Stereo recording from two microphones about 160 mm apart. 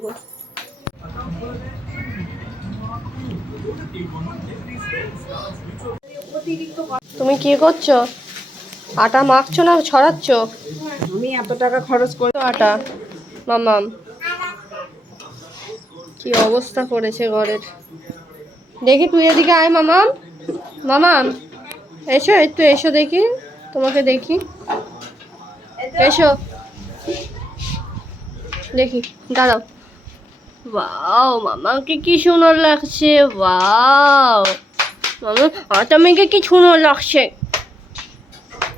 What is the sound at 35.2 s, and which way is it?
A child's voice, 25° right (ahead or behind).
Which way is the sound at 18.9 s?
25° right (ahead or behind).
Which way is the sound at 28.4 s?
20° right (ahead or behind).